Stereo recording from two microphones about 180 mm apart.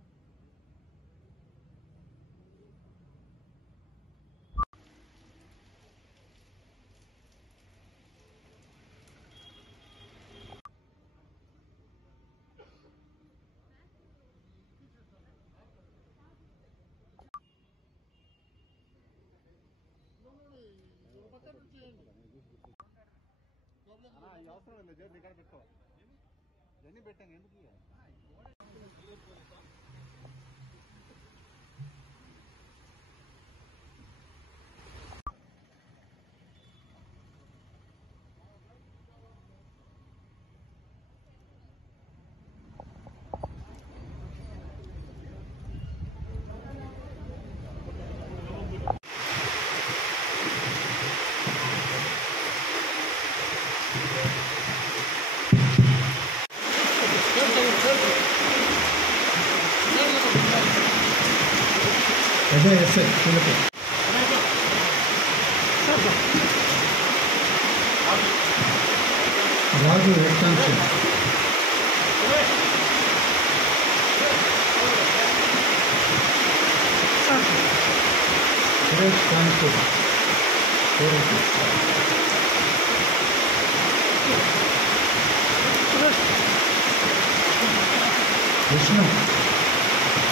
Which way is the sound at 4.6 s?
Centre (ahead or behind).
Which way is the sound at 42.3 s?
Centre (ahead or behind).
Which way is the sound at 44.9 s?
Centre (ahead or behind).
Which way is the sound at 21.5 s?
40° right (ahead or behind).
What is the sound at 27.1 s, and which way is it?
Speech, 55° left (ahead or behind).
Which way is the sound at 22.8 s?
10° right (ahead or behind).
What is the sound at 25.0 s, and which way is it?
Speech, 60° left (ahead or behind).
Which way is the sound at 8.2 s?
Centre (ahead or behind).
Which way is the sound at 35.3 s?
Centre (ahead or behind).